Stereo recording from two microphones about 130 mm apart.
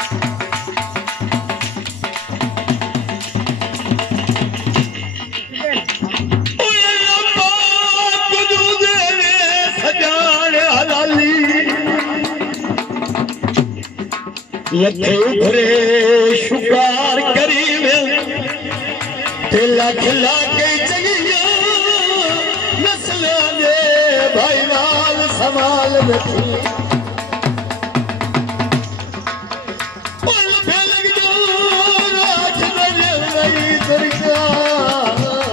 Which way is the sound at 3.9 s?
55° left (ahead or behind).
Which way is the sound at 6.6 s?
10° left (ahead or behind).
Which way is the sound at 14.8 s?
10° left (ahead or behind).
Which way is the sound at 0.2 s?
10° left (ahead or behind).